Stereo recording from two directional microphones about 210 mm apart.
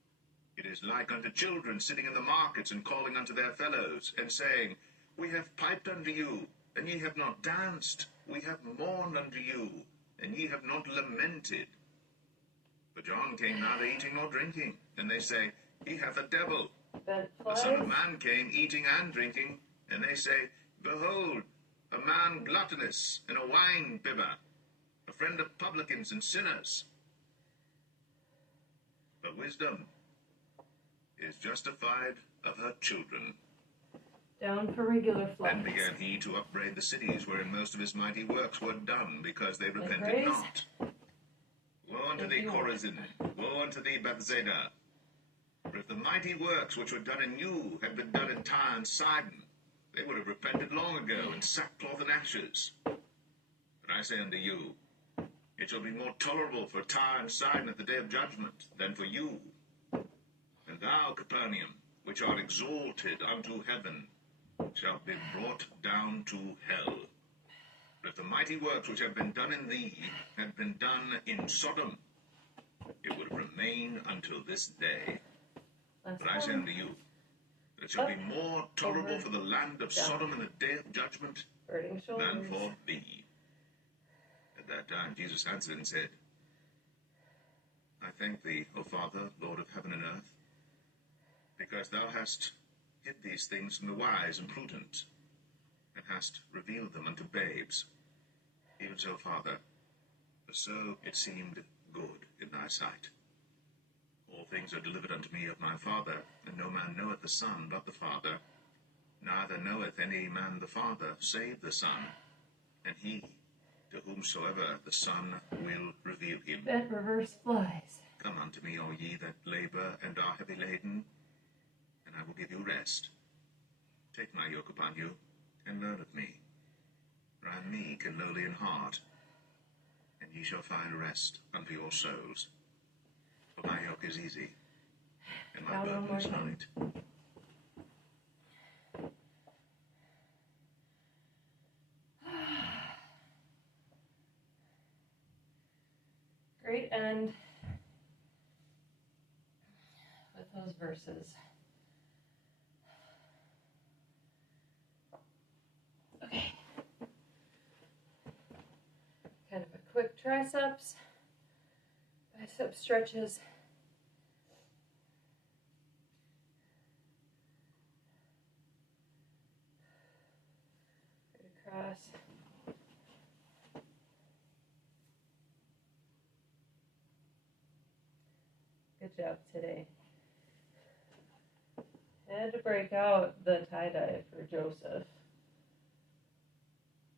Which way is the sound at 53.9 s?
45° left (ahead or behind).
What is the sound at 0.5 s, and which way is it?
Speech, 45° left (ahead or behind).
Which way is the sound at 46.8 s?
45° left (ahead or behind).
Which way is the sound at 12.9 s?
50° left (ahead or behind).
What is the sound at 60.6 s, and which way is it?
A man's voice, 50° left (ahead or behind).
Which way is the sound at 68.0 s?
45° left (ahead or behind).